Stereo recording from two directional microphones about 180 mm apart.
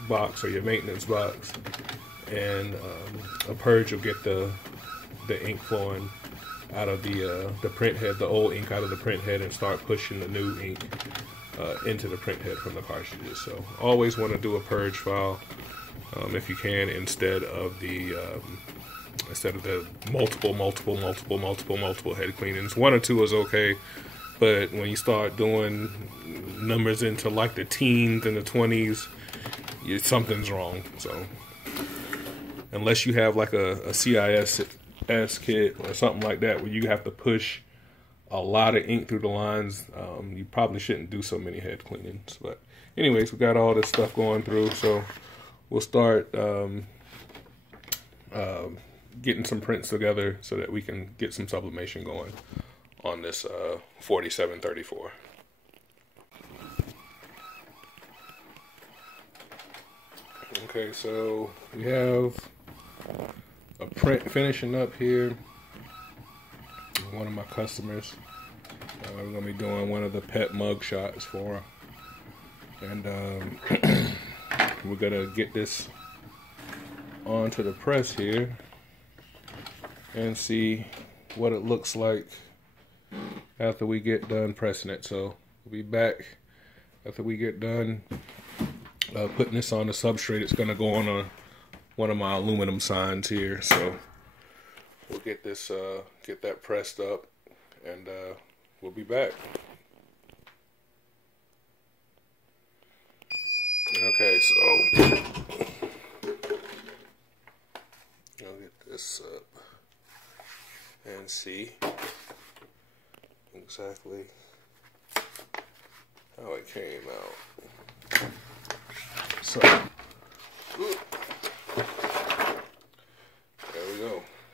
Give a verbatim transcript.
box or your maintenance box, and um, a purge will get the the ink flowing out of the uh, the print head, the old ink out of the print head, and start pushing the new ink uh, into the print head from the cartridges. So always want to do a purge file um, if you can, instead of the um, instead of the multiple multiple multiple multiple multiple head cleanings. One or two is okay, but when you start doing numbers into like the teens and the twenties, you, something's wrong. So unless you have like a, a C I S S kit or something like that where you have to push a lot of ink through the lines, um, you probably shouldn't do so many head cleanings. But anyways, we got all this stuff going through, so we'll start um, uh, getting some prints together so that we can get some sublimation going on this uh, forty-seven thirty-four. Okay, so we have a print finishing up here. One of my customers. Uh, we're gonna be doing one of the pet mug shots for her, and um, we're gonna get this onto the press here and see what it looks like after we get done pressing it. So we'll be back after we get done uh, putting this on the substrate. It's gonna go on a one of my aluminum signs here, so we'll get this uh, get that pressed up, and uh, we'll be back. Okay, so I'll get this up and see exactly how it came out. So. There we go.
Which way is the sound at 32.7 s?
Centre (ahead or behind).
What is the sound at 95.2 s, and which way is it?
Speech, 5° left (ahead or behind).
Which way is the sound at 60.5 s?
10° left (ahead or behind).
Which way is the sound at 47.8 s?
10° left (ahead or behind).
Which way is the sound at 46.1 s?
5° left (ahead or behind).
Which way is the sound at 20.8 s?
5° left (ahead or behind).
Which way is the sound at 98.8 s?
5° right (ahead or behind).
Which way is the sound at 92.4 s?
20° right (ahead or behind).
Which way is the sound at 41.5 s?
Centre (ahead or behind).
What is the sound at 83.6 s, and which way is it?
Speech, 10° left (ahead or behind).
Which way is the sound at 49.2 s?
10° left (ahead or behind).